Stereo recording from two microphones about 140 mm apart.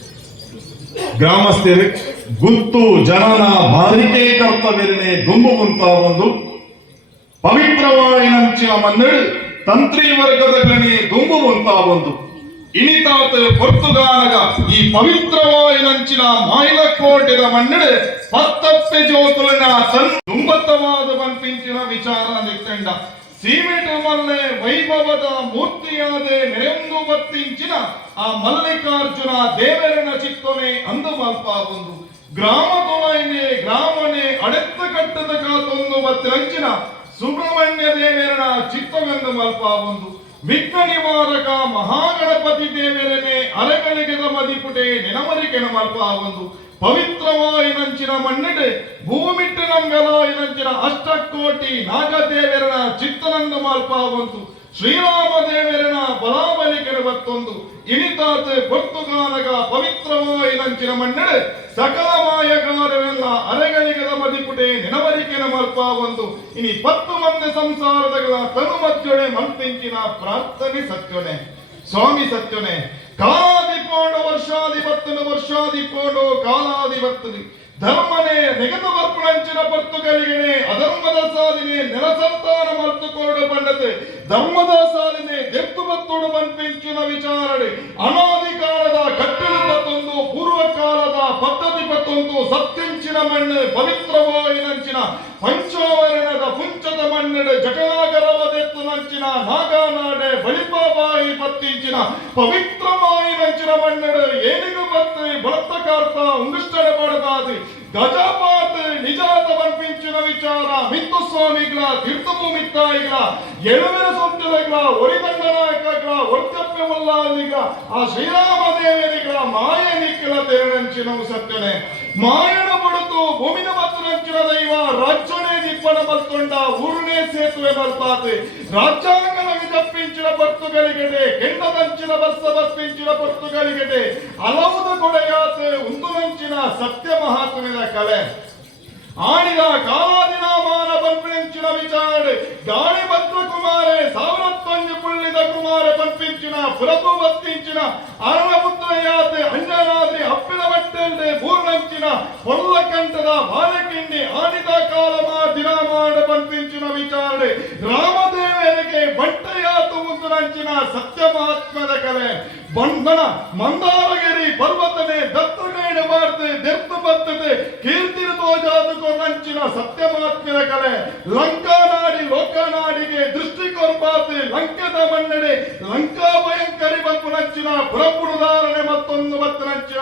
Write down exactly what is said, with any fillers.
ಗ್ರಾಮಸ್ಥರೇ, ಗುತ್ತು ಜನನ ಬಾರಿಕೆ ಕರ್ತವ್ಯನೇ ದುಂಬುಗುಂತ ಒಂದು ಪವಿತ್ರವಾಯಿನಂಚಿನ ಮನ್ನಳು ತಂತ್ರಿ ವರ್ಗದಗಳೇ ದುಂಬುಗುಂತ ಒಂದು ಇನಿತಾತ ಪೊರ್ತುಗಾನಗ ಈ ಪವಿತ್ರವಾಯಿನಂಚಿನ ಮಾಯಿಲಕೋಟೆದ ಮನ್ನಳು ಪತ್ತಪ್ಪೆ ಜೋತುಲಿನ ತನ್ ದುಂಬತ್ತವಾದ ಪಂಪಿಂಚಿನ ವಿಚಾರ ನಿಟ್ಟಂಡ ಸೀಮೆಟು ಮಲ್ಲೆ ವೈಭವದ ಮೂರ್ತಿಯಾದೆ ನೆರೆಂದು ಬತ್ತಿಂಚಿನ ಆ ಮಲ್ಲಿಕಾರ್ಜುನ ದೇವರನ ಚಿತ್ತನೆ ಅಂದು ಮಲ್ಪ ಒಂದು ಗ್ರಾಮ ತೊಳೈನೆ ಗ್ರಾಮನೆ ಅಡೆತ್ತ ಕಟ್ಟದ ಕಾತೊಂದು ಬತ್ತಿರಂಚಿನ ಸುಬ್ರಹ್ಮಣ್ಯ ದೇವರನ ಚಿತ್ತವೆಂದು ಮಲ್ಪ ಒಂದು ವಿಘ್ನ ನಿವಾರಕ ಮಹಾಗಣಪತಿ ದೇವರನೆ ಅರಗಲಿಗೆದ ಮದಿಪುಟೆ ನೆನಮರಿಕೆನ ಮಲ್ಪ ಒಂದು ಪವಿತ್ರವಾಯಿನಂಚಿನ ಮಣ್ಣಿಡೆ ಭೂಮಿಟ್ಟು ನಂಬೆಲಾಯಿನಂಚಿನ ಅಷ್ಟಕೋಟಿ ನಾಗದೇವರನ ಚಿತ್ತನಂದು ಮಾಲ್ಪಾವಂತು ಶ್ರೀರಾಮ ದೇವರನ ಬಲಾಬಲಿಕೆನ ಬತ್ತೊಂದು ಇನಿತಾತ ಪೊರ್ತುಗಾನಗ ಪವಿತ್ರವಾಯಿನಂಚಿನ ಮಣ್ಣಿಡೆ ಸಕಲ ಮಾಯಗಾರವೆಲ್ಲ ಅರೆಗಳಿಗದ ಮದಿಪುಟೆ ನೆನವರಿಕೆನ ಮಲ್ಪಾವಂತು ಇನಿ ಪತ್ತು ಮಂದಿ ಸಂಸಾರದಗಳ ತನು ಮಧ್ಯೊಡೆ ಮಲ್ಪಿಂಚಿನ ಪ್ರಾರ್ಥನೆ ಸತ್ಯೊನೆ ಸ್ವಾಮಿ ಸತ್ಯೊನೆ ಕಾಲಾದಿಪೋಂಡು ವರ್ಷಾಧಿಪತ್ತನು ವರ್ಷಾದಿಪೋಂಡು ಕಾಲಾಧಿಪತ್ತನಿ ಧರ್ಮನೆ ನೆಗದ ಬರ್ಪಣಂಚಿನ ಪರ್ತುಗಳಿಗೆ ಅಧರ್ಮದ ಸಾಲಿನೆ ನೆಲಸಂತಾನ ಮರ್ತುಕೋಡು ಪಂಡತೆ ಧರ್ಮದ ಸಾಲಿನೆ ದೆತ್ತು ಬತ್ತೋಡು ಪಂಪಿಂಚಿನ ವಿಚಾರಣೆ ಅನಾದಿ ಕಾಲದ ಕಟ್ಟಡ ಪತ್ತೊಂದು ಪೂರ್ವ ಕಾಲದ ಪದ್ಧತಿ ಪತ್ತೊಂದು ಸತ್ಯಂಚಿನ ಮಣ್ಣು ಪವಿತ್ರವಾಯಿನಂಚಿನ ಪಂಚಾವರಣದ ಪುಂಚದ ಮಣ್ಣೆಡೆ ಜಟನಾಗರವದೆತ್ತು ನಂಚಿನ ನಾಗಾನಾಡೆ ಬಳಿಪಾಬಾಯಿ ಪತ್ತಿಂಚಿನ ಪವಿತ್ರವಾಯಿನಂಚಿನ ಮಣ್ಣೆಡೆ ಏನಿಗೂ ಬತ್ತೆ ಬಳತಕಾರ್ತ ಉಂಗುಷ್ಟಡೆ ಪಡದಾದಿ ಗಜಪಾತ ನಿಜಾತ ಪಂಪಿಂಚಿನ ವಿಚಾರ ಮಿತ್ತು ಸ್ವಾಮಿಗಳ ತೀರ್ಥಭೂಮಿತ್ತಾಯಿಗಳ ಎಳುವಿನ ಸೊಂಟಗಳ ಒರಿದಂಡನಾಯಕಗಳ ಒರ್ತಪ್ಪೆ ಮಲ್ಲಾಲಿಗ ಆ ಶ್ರೀರಾಮ ದೇವರಿಗಳ ಮಾಯ ನಿಕ್ಕಲ ತೇರಣಂಚಿನ ಸತ್ಯನೆ ಮಾಯಣ ಬಡುತ್ತು ಭೂಮಿನ ಮತ್ತನಂಚಿನ ದೈವ ರಾಜ್ಯನೇ ದಿಪ್ಪನ ಬಲ್ಕೊಂಡ ಊರುನೇ ಸೇತುವೆ ಬಲ್ಪಾತೆ ರಾಜ್ಯಾಂಗನಗೆ ಜಪ್ಪಿಂಚಿನ ಪರ್ತುಗಳಿಗೆಡೆ ಕೆಂಡದಂಚಿನ ಬಸ್ಸ ಬರ್ಪಿಂಚಿನ ಪರ್ತುಗಳಿಗೆಡೆ ಅಲವುದ ಕೊಡೆಯಾತೆ ಉಂದುನಂಚಿನ ಸತ್ಯ ಮಹಾತ್ಮದ ಕಲೆ ಆಡಿದ ಕಾಲಾದಿನ ಮಾನ ಪಂಪಿಂಚಿನ ವಿಚಾರಣೆ ಗಾಳಿ ಭದ್ರ ಕುಮಾರೆ ಸಾವಿರತ್ತೊಂದು ಪುಳ್ಳಿದ ಕುಮಾರ ಪಂಪಿಂಚಿನ ಪುರತು ಬತ್ತಿಂಚಿನ ಅರಣಪುತ್ರ ಯಾತೆ ಅಂಜನಾದ್ರಿ ಅಪ್ಪಿನ ಬಟ್ಟೆಂಡೆ ಪೂರ್ಣಂಚಿನ ಹೊಲ್ಲಕಂಠದ ಬಾಲಕಿಂಡಿ ಆಡಿದ ಕಾಲಮ ದಿನ ಮಾಡ ಪಂಪಿಂಚಿನ ವಿಚಾರಣೆ ರಾಮದೇವರಿಗೆ ಬಟ್ಟೆಯಾತು ಮುಂದುನಂಚಿನ ಸತ್ಯ ಮಹಾತ್ಮದ ಕಲೆ ಬಂಧನ ಮಂದಾರಗಿರಿ ಪರ್ವತನೆ ದತ್ತಗೇಡೆ ಬಾರ್ತೆ ದೆರ್ತು ಬತ್ತದೆ ಕೀರ್ತಿನ ತೋಜಾದುಕೊಂಡಂಚಿನ ಸತ್ಯ ಮಹಾತ್ಮದ ಕಲೆ ಲಂಕಾನಾಡಿ ಲೋಕನಾಡಿಗೆ ದೃಷ್ಟಿ ಕೊರ್ಪಾತೆ ಲಂಕದ ಮಣ್ಣೆಡೆ ಲಂಕಾ ಭಯಂಕರಿ ಬಂಪುನಂಚಿನ ಪುರಪುರುಧಾರಣೆ ಮತ್ತೊಂದು ಬತ್ತನಂಚಿನ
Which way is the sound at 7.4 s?
15° right (ahead or behind).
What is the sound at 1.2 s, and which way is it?
A man's voice, 15° right (ahead or behind).